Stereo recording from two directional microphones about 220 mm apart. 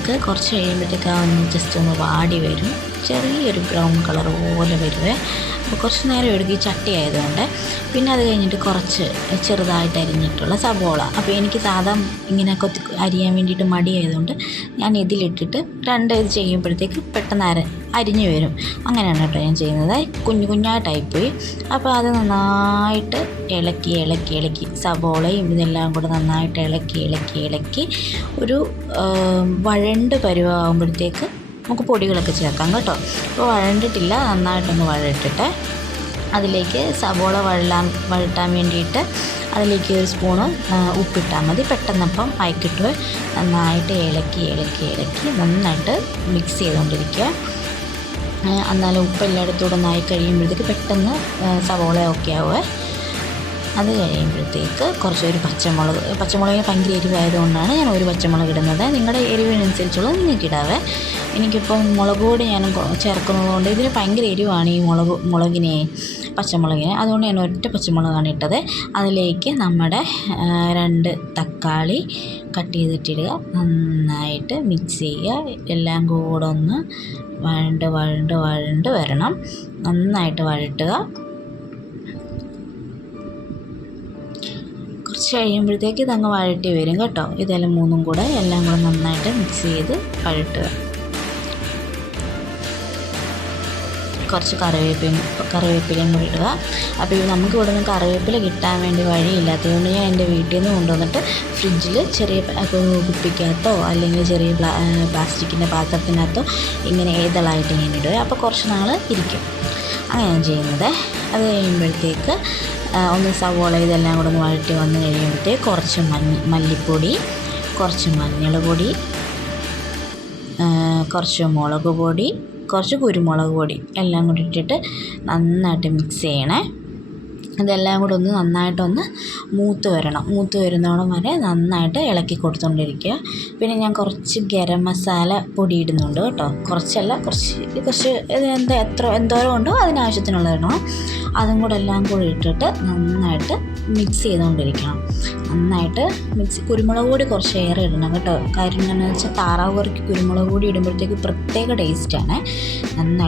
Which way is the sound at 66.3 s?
Centre (ahead or behind).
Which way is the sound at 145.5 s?
Centre (ahead or behind).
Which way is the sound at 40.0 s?
Centre (ahead or behind).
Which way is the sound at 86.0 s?
5° left (ahead or behind).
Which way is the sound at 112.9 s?
Centre (ahead or behind).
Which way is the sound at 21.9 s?
Centre (ahead or behind).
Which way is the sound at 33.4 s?
5° left (ahead or behind).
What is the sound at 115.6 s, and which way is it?
A woman's voice, centre (ahead or behind).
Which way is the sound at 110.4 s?
Centre (ahead or behind).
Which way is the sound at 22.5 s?
Centre (ahead or behind).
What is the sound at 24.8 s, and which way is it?
Speech, centre (ahead or behind).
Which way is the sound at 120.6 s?
Centre (ahead or behind).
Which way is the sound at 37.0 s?
Centre (ahead or behind).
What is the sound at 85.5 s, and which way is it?
Speech, 20° right (ahead or behind).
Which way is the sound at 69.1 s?
20° right (ahead or behind).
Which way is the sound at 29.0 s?
Centre (ahead or behind).